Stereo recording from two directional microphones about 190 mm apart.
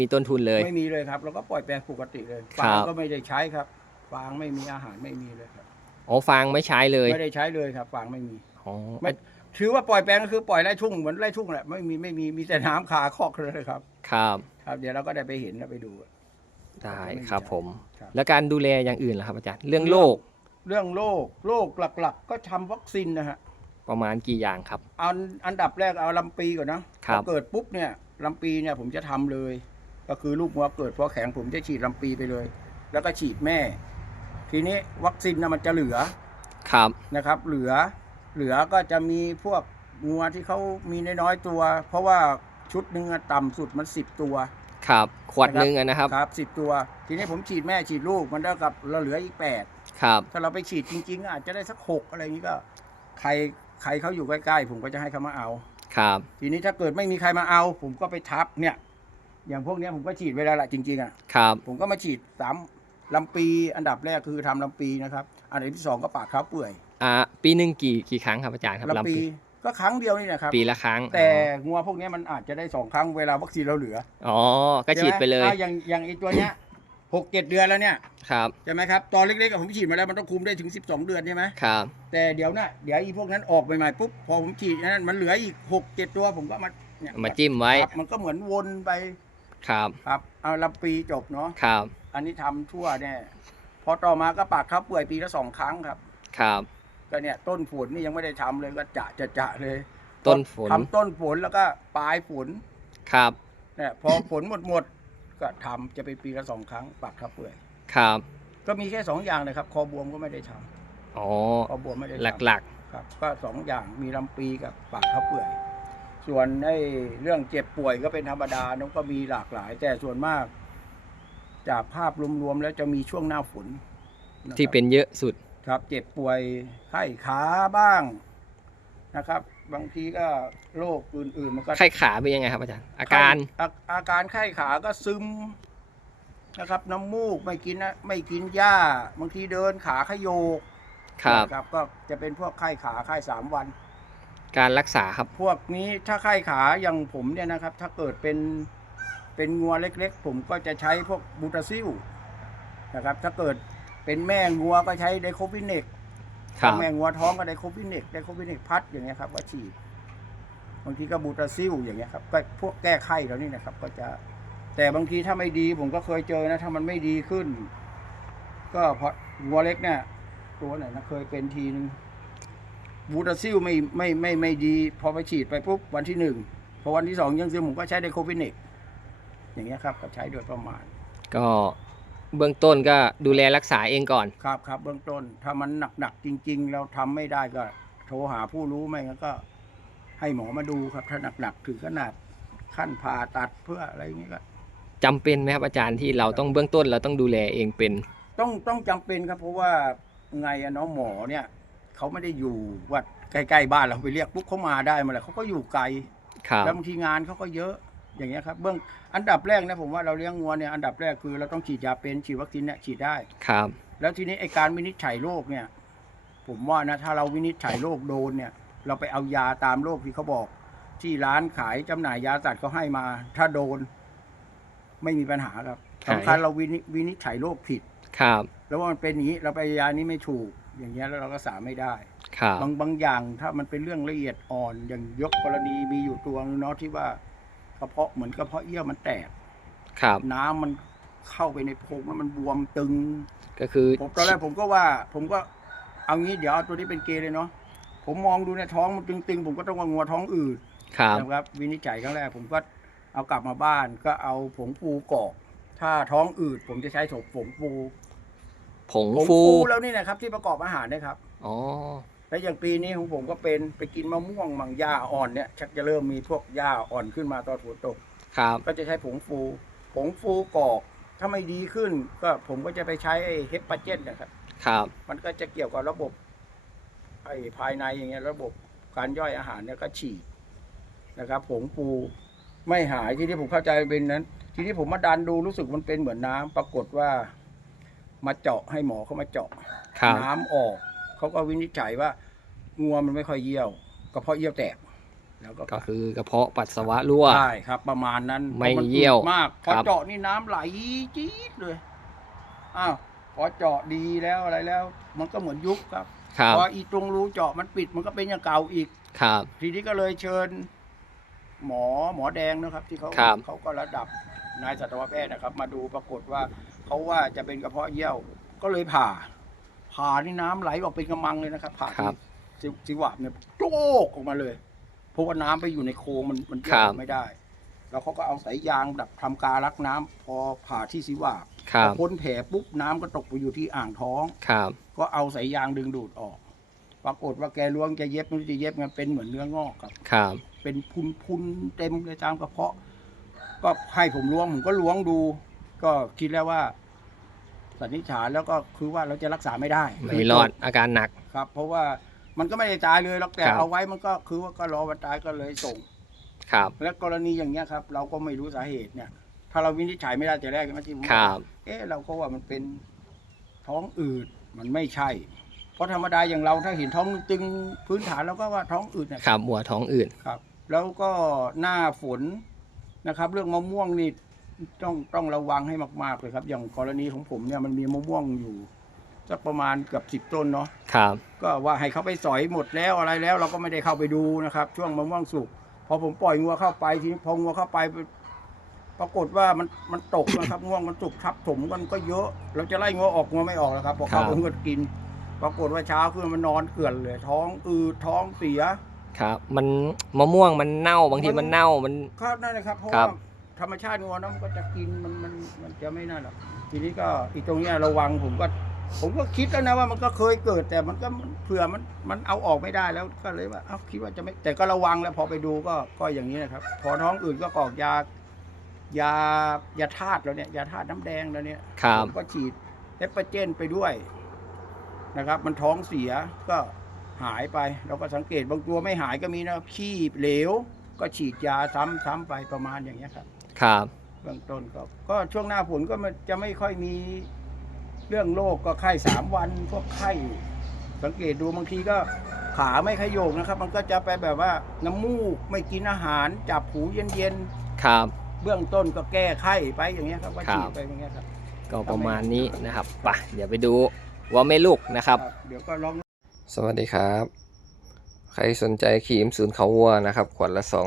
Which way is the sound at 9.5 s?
10° left (ahead or behind).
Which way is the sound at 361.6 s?
10° left (ahead or behind).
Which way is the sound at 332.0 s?
15° left (ahead or behind).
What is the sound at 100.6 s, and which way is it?
A man's voice, 10° left (ahead or behind).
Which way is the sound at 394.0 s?
10° right (ahead or behind).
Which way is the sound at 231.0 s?
10° left (ahead or behind).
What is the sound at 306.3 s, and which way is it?
Speech, 5° right (ahead or behind).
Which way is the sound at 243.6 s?
5° right (ahead or behind).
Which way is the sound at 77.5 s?
40° left (ahead or behind).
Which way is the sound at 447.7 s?
10° right (ahead or behind).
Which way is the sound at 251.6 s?
10° left (ahead or behind).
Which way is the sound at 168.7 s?
5° left (ahead or behind).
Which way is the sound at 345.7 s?
10° left (ahead or behind).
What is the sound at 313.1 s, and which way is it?
Speech, 5° right (ahead or behind).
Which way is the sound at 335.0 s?
15° left (ahead or behind).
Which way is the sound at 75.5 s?
5° left (ahead or behind).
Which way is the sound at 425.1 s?
10° left (ahead or behind).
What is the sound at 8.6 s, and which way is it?
Speech, 10° right (ahead or behind).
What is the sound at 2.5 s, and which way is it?
Speech, 10° right (ahead or behind).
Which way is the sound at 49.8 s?
10° right (ahead or behind).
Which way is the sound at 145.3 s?
10° left (ahead or behind).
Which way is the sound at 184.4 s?
10° left (ahead or behind).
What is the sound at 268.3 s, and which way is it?
Speech, 5° right (ahead or behind).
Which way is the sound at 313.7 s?
10° left (ahead or behind).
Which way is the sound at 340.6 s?
10° left (ahead or behind).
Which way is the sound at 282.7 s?
10° left (ahead or behind).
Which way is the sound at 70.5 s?
5° right (ahead or behind).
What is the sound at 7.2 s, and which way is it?
A man's voice, 10° left (ahead or behind).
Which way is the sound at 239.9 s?
5° right (ahead or behind).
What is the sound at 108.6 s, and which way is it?
A man's voice, 5° left (ahead or behind).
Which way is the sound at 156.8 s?
15° left (ahead or behind).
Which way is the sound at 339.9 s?
10° right (ahead or behind).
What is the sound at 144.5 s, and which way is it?
Speech, 5° right (ahead or behind).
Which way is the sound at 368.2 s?
10° left (ahead or behind).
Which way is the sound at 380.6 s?
10° right (ahead or behind).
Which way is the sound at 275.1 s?
5° left (ahead or behind).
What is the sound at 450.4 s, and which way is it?
Speech, 10° right (ahead or behind).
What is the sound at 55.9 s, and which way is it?
Speech, 10° right (ahead or behind).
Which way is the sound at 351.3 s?
10° left (ahead or behind).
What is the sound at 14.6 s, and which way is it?
A man's voice, 10° left (ahead or behind).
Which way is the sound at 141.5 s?
10° left (ahead or behind).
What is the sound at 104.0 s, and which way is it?
Speech, 20° right (ahead or behind).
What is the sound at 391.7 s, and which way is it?
Speech, 10° left (ahead or behind).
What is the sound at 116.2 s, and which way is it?
Speech, 10° left (ahead or behind).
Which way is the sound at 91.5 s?
5° right (ahead or behind).